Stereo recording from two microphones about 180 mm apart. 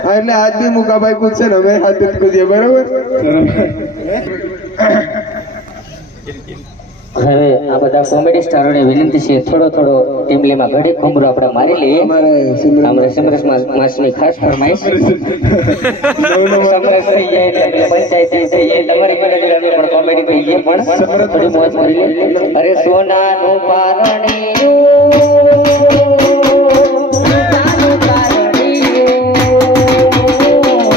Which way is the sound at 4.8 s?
50° left (ahead or behind).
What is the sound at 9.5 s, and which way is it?
A man's voice, 55° left (ahead or behind).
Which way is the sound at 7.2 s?
50° left (ahead or behind).